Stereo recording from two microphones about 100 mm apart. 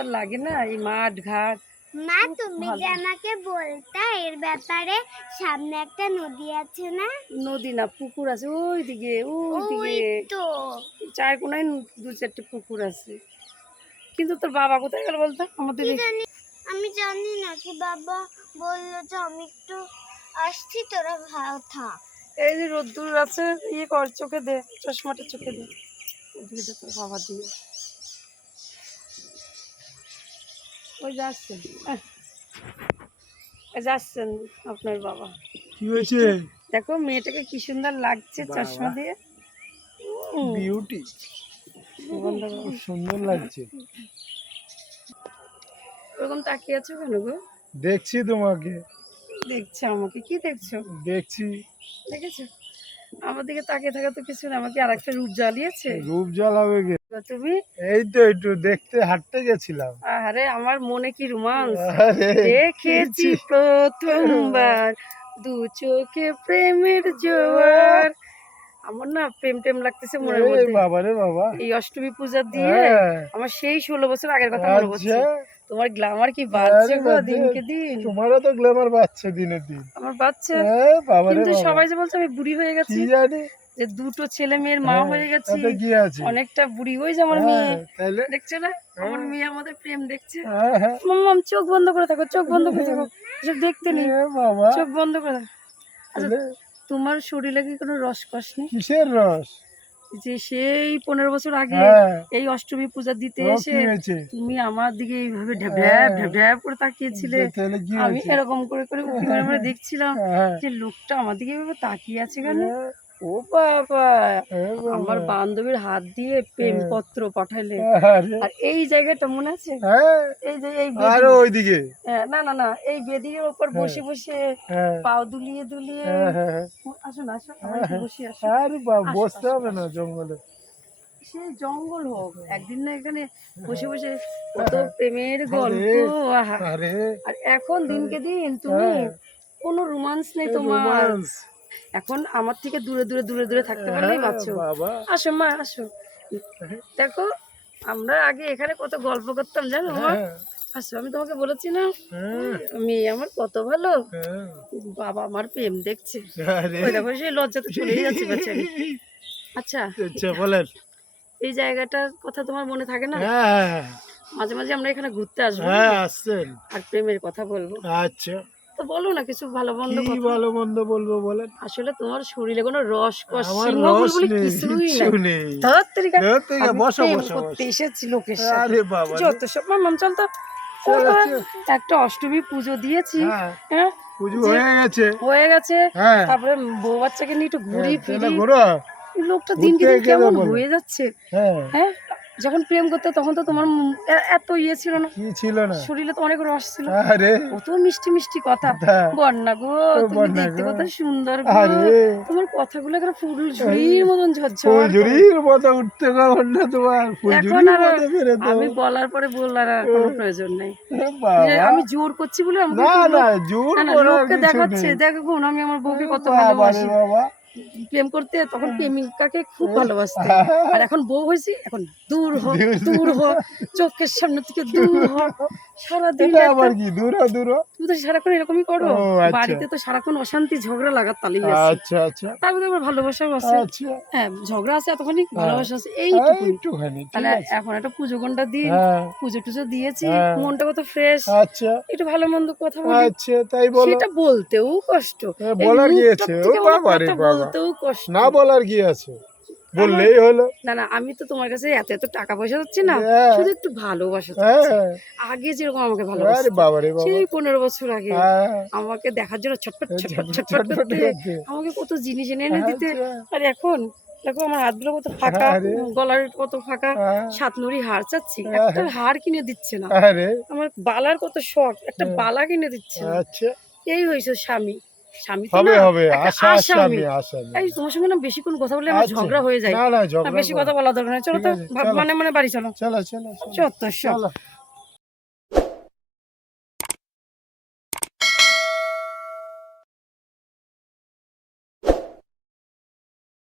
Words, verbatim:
লাগে না এই মাঠ ঘাট। মা তুমি যে আমাকে বলতা এর ব্যাপারে, সামনে একটা নদী আছে না? নদী না, পুকুর আছে ওই দিকে, ওই দিকে তো চার কোনায় দু চারটে পুকুর আছে। কিন্তু তোর বাবা কোথায় গেল বলতো? আমাদের আমি জানি না, কি বাবা বললো যে আমি একটু আসছি, তোরা ভালো থাক। এই যে রোদ্দুর আছে, ইয়ে কর, চোখে দে, চশমাটা চোখে দে, ওদিকে দে তোর বাবা দিয়ে। ওই যাচ্ছেন যাচ্ছেন আপনার বাবা। কি হয়েছে দেখো, মেয়েটাকে কি সুন্দর লাগছে চশমা দিয়ে, বিউটি, সুন্দর লাগছে। ওরকম তাকিয়ে আছো কেন গো? দেখছি তোমাকে। দেখছো আমাকে? কি দেখছো? দেখছি। দেখেছো? আমার দিকে তাকিয়ে থাকা তো কিছু না, আমাকে আর একটা রূপ জ্বালিয়েছে। রূপ জ্বালাবে গে তুমি? এই তো একটু দেখতে হাঁটতে গেছিলাম। আরে আমার মনে কি রোমান্স, দেখেছি প্রথমবার দু চোখে প্রেমের জোয়ার। আমার না প্রেম টেম লাগতেছে মনের মধ্যে। বাবা রে বাবা, এই অষ্টমী পূজা দিয়ে আমার সেই ষোলো বছর আগের কথা মনে পড়ছে। তোমার গ্ল্যামার কি বাড়ছে গো দিনকে দিন? তোমারও তো গ্ল্যামার বাড়ছে দিনে দিন। আমার বাচ্চা, কিন্তু সবাই যে বলছে আমি বুড়ি হয়ে গেছি, কি জানি যে দুটো ছেলে মেয়ের মা হয়ে গেছি, অনেকটা বুড়ি। ওই যে আমার মেয়ে, দেখছো না আমার মেয়ে আমাদের প্রেম দেখছে। মাম্মাম চোখ বন্ধ করে থাকো, চোখ বন্ধ করে থাকো, এসব দেখতে নেই, চোখ বন্ধ করে থাকো। আচ্ছা তোমার শরীরে কি কোনো রস কষ নেই? কিসের রস? যে সেই পনেরো বছর আগে এই অষ্টমী পূজা দিতে এসে তুমি আমার দিকে এইভাবে ঢ্যাব ঢ্যাব করে তাকিয়েছিলে, আমি এরকম করে করে উঁকি মেরে মেরে দেখছিলাম যে লোকটা আমার দিকে এইভাবে তাকিয়ে আছে কেন। ও বাবা, আমার বান্ধবীর হাত দিয়ে প্রেম পত্র পাঠাইলে। আর এই জায়গাটা মনে আছে? এই যে এই ওইদিকে, না না না, এই বেদির উপর বসে বসে পাও দুলিয়ে দুলিয়ে। আসো না, আসো বসে আসো। আরে বাবা বসতে হবে না জঙ্গলে, সেই জঙ্গল হোক, একদিন না এখানে বসে বসে কত প্রেমের গল্প। আর এখন দিনকে দিন তুমি কোনো রোমান্স নেই তোমার, এখন আমার থেকে দূরে দূরে দূরে দূরে থাকতে পারলেই বাঁচো। আসো মা আসো, দেখো আমরা আগে এখানে কত গল্প করতাম জানো মা। আসো, আমি তোমাকে বলেছি না মেয়ে আমার কত ভালো, বাবা আমার প্রেম দেখছে, দেখো সেই লজ্জাতে চলেই যাচ্ছে বেচারি। আচ্ছা বলেন, এই জায়গাটার কথা তোমার মনে থাকে না? মাঝে মাঝে আমরা এখানে ঘুরতে আসবো আর প্রেমের কথা বলবো। আচ্ছা তো বলো না কিছু ভালো মন্দ কথা। কি ভালো মন্দ বলবো বলেন? আসলে তোমার শরীরে কোনো রস কষ বলে কিছুই নেই। তাড়াতাড়ি বসো বসো এসেছি লোকের সাথে। আরে বাবা যত সব মাম চল তো, একটা অষ্টমী পুজো দিয়েছি, হ্যাঁ পুজো হয়ে গেছে হয়ে গেছে তারপরে বউ বাচ্চাকে নিয়ে একটু ঘুরি ফিরি। লোকটা দিনকে দিন কেমন হয়ে যাচ্ছে। হ্যাঁ যখন প্রেম করতে তখন তো তোমার এত ইয়ে ছিল না, কি ছিল না, শরীরে তো অনেক রস ছিল। আরে কত মিষ্টি মিষ্টি কথা। বন্যা গো তুমি দেখতে কত সুন্দর গো, তোমার কথাগুলো একদম ফুলঝুরির মতন ঝরঝর, ফুলঝুরির মতো উঠতে গো বন্যা তোমার, ফুলঝুরির মতো ফেরে দাও। আমি বলার পরে বলার কোনো প্রয়োজন নেই, আমি জোর করছি বলে আমাকে না না জোর করার লোককে দেখাচ্ছে। দেখো আমি আমার বউকে কত ভালোবাসি, প্রেম করতে তখন প্রেমিকাকে খুব ভালোবাসতে, আর এখন বউ হয়েছি এখন দূর হ দূর হ, চোখের সামনে থেকে দূর হ। সারাদিন তুমি তো সারাক্ষণ এরকমই করো, বাড়িতে তো সারাক্ষণ অশান্তি ঝগড়া লাগার তালেই আছে, তার মধ্যে আবার ভালোবাসাও আছে। হ্যাঁ ঝগড়া আছে এতখানি, ভালোবাসা আছে এইটুকুনি। তাহলে এখন একটা পুজো ঘন্টা দিন, পুজো টুজো দিয়েছি, মনটা কত ফ্রেশ, একটু ভালো মন্দ কথা বলি, সেটা বলতেও কষ্ট, বলতেও কষ্ট, না বলার কি আছে, বললেই হলো। না না আমি তো তোমার কাছে এত এত টাকা পয়সা যাচ্ছে না, শুধু একটু ভালোবাসা চাচ্ছি। আগে যেরকম আমাকে ভালোবাসা সেই পনেরো বছর আগে আমাকে দেখার জন্য ছটফট ছটফট ছটফট করতে, আমাকে কত জিনিস এনে এনে দিতে। আর এখন দেখো আমার হাতগুলো কত ফাঁকা, গলার কত ফাঁকা, সাত নড়ি হার চাচ্ছি, একটা হার কিনে দিচ্ছে না। আমার বালার কত শখ, একটা বালা কিনে দিচ্ছে না। এই হয়েছে স্বামী, স্বামী হবে হবে আসামি আসামি। এই তোমার সঙ্গে না বেশি কোন কথা বললে আমার ঝগড়া হয়ে যায়, না না ঝগড়া বেশি কথা বলা দরকার নেই। চলো তো মানে মানে বাড়ি চলো চলো চলো চলো।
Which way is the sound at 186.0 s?
15° right (ahead or behind).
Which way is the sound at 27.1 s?
30° right (ahead or behind).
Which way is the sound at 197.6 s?
40° right (ahead or behind).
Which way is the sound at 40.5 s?
10° left (ahead or behind).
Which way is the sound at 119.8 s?
25° right (ahead or behind).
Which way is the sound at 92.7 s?
35° right (ahead or behind).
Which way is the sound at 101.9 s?
35° right (ahead or behind).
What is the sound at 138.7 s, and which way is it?
Speech, 35° right (ahead or behind).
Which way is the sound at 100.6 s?
55° right (ahead or behind).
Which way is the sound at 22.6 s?
20° right (ahead or behind).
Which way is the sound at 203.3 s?
40° right (ahead or behind).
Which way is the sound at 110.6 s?
60° right (ahead or behind).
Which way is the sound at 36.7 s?
25° right (ahead or behind).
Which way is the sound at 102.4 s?
50° right (ahead or behind).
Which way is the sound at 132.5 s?
80° right.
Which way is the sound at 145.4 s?
35° right (ahead or behind).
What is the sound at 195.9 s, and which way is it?
A woman's voice, 35° right (ahead or behind).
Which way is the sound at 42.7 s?
40° right (ahead or behind).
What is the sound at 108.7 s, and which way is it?
Speech, 40° right (ahead or behind).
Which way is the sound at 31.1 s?
20° right (ahead or behind).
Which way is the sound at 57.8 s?
10° right (ahead or behind).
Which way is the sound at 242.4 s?
30° right (ahead or behind).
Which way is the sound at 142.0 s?
45° right (ahead or behind).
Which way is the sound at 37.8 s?
30° right (ahead or behind).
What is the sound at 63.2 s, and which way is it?
Female singing, 5° right (ahead or behind).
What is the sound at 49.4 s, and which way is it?
Speech, 80° right.